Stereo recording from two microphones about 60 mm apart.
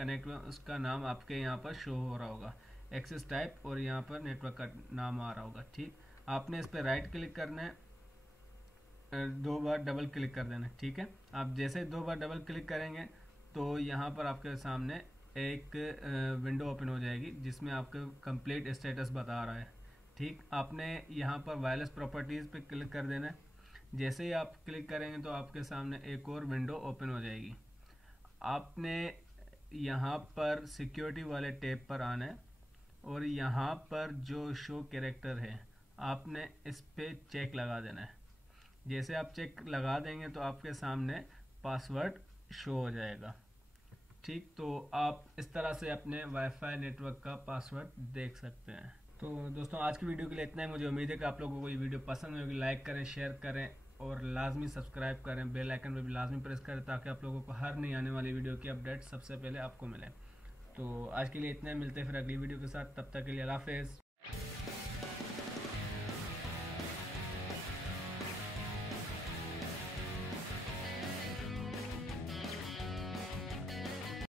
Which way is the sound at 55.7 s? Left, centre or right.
Centre.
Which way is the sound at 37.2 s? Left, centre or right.
Centre.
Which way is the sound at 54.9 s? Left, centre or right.
Right.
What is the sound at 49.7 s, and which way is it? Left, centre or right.
Speech, centre.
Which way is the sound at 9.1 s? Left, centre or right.
Centre.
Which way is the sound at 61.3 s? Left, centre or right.
Right.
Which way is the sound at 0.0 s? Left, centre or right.
Centre.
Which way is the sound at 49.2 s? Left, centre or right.
Right.